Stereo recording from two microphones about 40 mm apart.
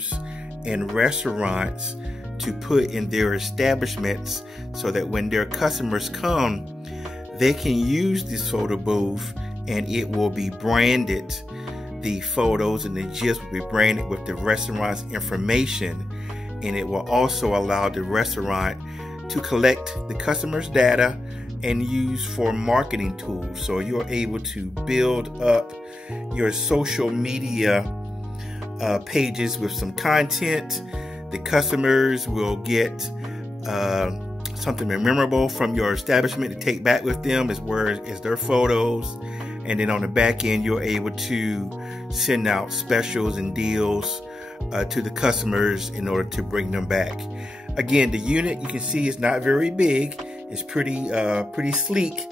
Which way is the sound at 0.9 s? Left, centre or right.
Centre.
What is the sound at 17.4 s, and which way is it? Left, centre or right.
Speech, centre.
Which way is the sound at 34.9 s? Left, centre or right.
Centre.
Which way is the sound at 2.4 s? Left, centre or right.
Centre.